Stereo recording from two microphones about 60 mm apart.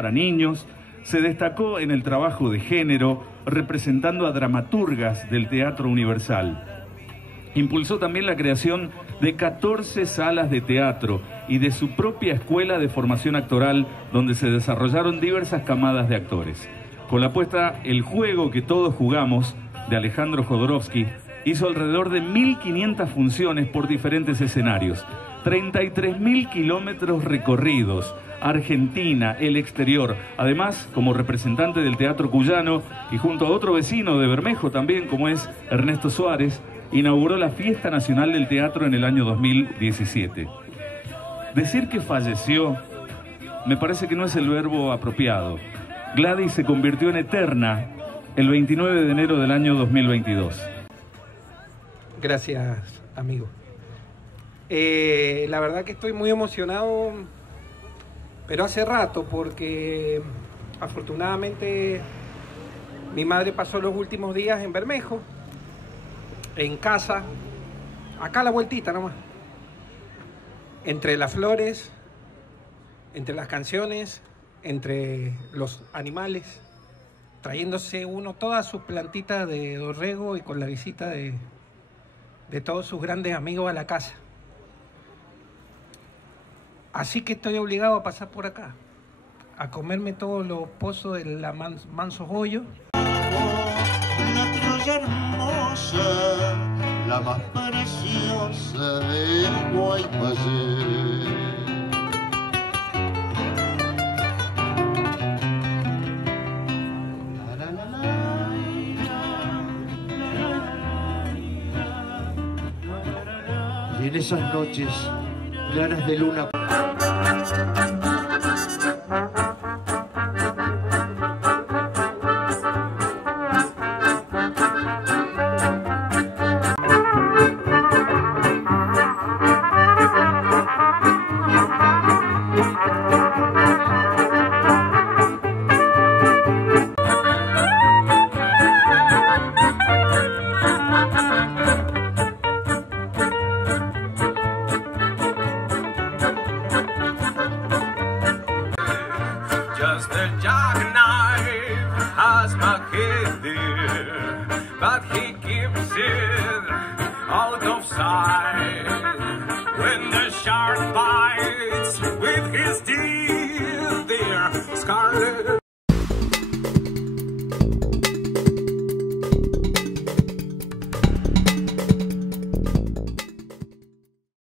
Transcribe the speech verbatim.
para niños. Se destacó en el trabajo de género, representando a dramaturgas del Teatro Universal. Impulsó también la creación de catorce salas de teatro y de su propia escuela de formación actoral, donde se desarrollaron diversas camadas de actores. Con la puesta El juego que todos jugamos, de Alejandro Jodorowsky, hizo alrededor de mil quinientas funciones por diferentes escenarios, treinta y tres mil kilómetros recorridos, Argentina, el exterior. Además, como representante del Teatro Cuyano y junto a otro vecino de Bermejo también, como es Ernesto Suárez, inauguró la Fiesta Nacional del Teatro en el año dos mil diecisiete. Decir que falleció me parece que no es el verbo apropiado. Gladys se convirtió en eterna el veintinueve de enero del año dos mil veintidós. Gracias, amigo. Eh, la verdad que estoy muy emocionado, pero hace rato, porque afortunadamente mi madre pasó los últimos días en Bermejo, en casa, acá a la vueltita nomás, entre las flores, entre las canciones, entre los animales, trayéndose uno todas sus plantitas de dorrego y con la visita de, de todos sus grandes amigos a la casa. Así que estoy obligado a pasar por acá, a comerme todos los pozos de la man, Manso Joyo. La Troya hermosa, la más preciosa del Guaymallé. Y en esas noches claras de luna. Just a jackknife has my head there, but he keeps it out of sight. When the shark bites with his teeth, there, scarlet.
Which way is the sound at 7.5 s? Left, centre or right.
Left.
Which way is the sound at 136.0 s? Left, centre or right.
Centre.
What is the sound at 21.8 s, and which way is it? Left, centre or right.
A man's voice, left.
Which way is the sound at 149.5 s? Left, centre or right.
Centre.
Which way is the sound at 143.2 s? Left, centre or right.
Left.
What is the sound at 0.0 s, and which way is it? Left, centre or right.
Speech, left.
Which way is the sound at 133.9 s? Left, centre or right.
Centre.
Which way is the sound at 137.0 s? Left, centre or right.
Left.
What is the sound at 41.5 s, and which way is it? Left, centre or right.
A man's voice, left.